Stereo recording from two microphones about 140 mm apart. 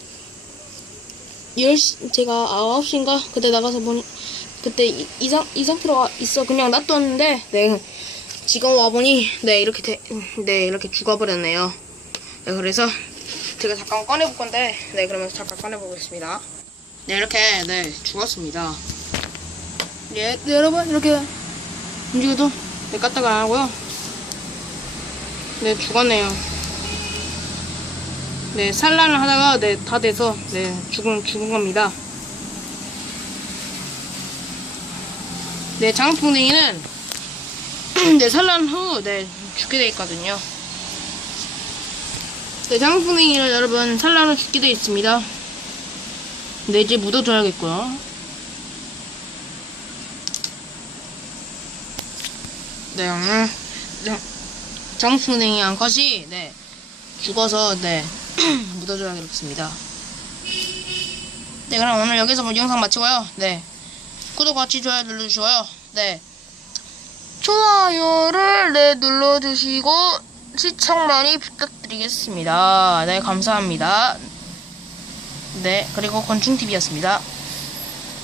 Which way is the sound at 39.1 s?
5° left (ahead or behind).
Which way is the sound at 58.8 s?
10° right (ahead or behind).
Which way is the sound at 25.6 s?
5° right (ahead or behind).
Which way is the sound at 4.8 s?
45° left (ahead or behind).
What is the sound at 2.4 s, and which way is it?
Speech, centre (ahead or behind).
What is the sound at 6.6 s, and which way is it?
Speech, 50° left (ahead or behind).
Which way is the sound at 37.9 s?
Centre (ahead or behind).